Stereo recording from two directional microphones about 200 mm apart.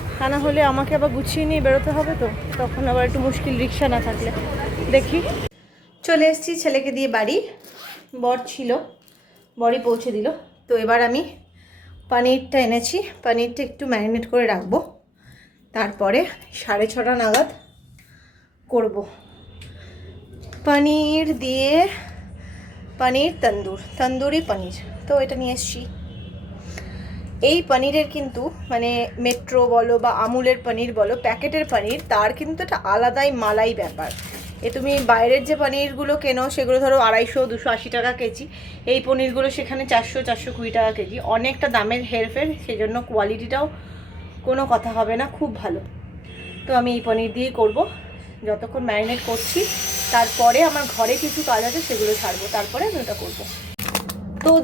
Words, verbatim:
তা না হলে আমাকে আবার গুছিয়ে নিয়ে বেরোতে হবে, তো তখন আবার একটু মুশকিল রিক্সা না থাকলে। দেখি, চলে এসেছি ছেলেকে দিয়ে বাড়ি। বর ছিল, বরই পৌঁছে দিল। তো এবার আমি পনিরটা এনেছি, পনিরটা একটু ম্যারিনেট করে রাখবো, তারপরে সাড়ে ছটা নাগাদ করব। পনির দিয়ে পনির তন্দুর, তন্দুরি পনির। তো এটা নিয়ে এসছি। এই পনিরের কিন্তু মানে মেট্রো বলো বা আমুলের পনির বলো, প্যাকেটের পনির, তার কিন্তু একটা আলাদাই মালাই ব্যাপার। এ তুমি বাইরের যে পনিরগুলো কেনো সেগুলো ধরো আড়াইশো দুশো আশি টাকা কেজি, এই পনিরগুলো সেখানে চারশো চারশো কুড়ি টাকা কেজি, অনেকটা দামের হেরফের, সেজন্য কোয়ালিটিটাও কোনো কথা হবে না, খুব ভালো। তো আমি এই পনির দিয়েই করব। যতক্ষণ ম্যারিনেট করছি তারপরে আমার ঘরে কিছু কাজ আছে সেগুলো ছাড়বো, তারপরে আমি ওটা করবো।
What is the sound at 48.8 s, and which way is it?
Speech, centre (ahead or behind).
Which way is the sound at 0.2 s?
5° left (ahead or behind).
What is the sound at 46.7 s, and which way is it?
Speech, 5° left (ahead or behind).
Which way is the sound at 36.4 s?
Centre (ahead or behind).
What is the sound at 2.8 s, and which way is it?
A woman's voice, 5° left (ahead or behind).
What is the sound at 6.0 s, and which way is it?
A woman's voice, 5° left (ahead or behind).